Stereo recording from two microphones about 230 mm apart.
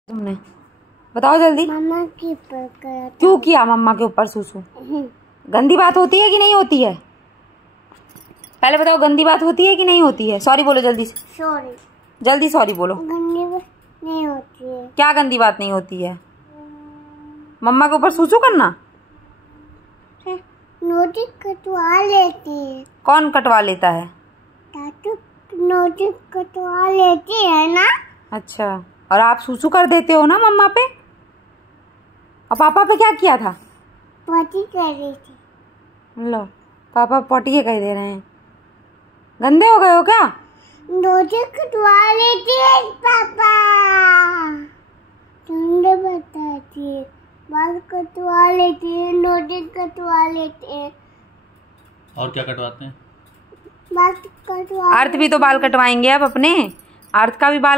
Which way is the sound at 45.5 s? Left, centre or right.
Centre.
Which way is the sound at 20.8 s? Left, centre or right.
Centre.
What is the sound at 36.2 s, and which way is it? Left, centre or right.
A woman's voice, centre.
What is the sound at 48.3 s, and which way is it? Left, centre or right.
A child's voice, centre.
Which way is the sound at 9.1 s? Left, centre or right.
Centre.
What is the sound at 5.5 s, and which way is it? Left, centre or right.
A woman's voice, centre.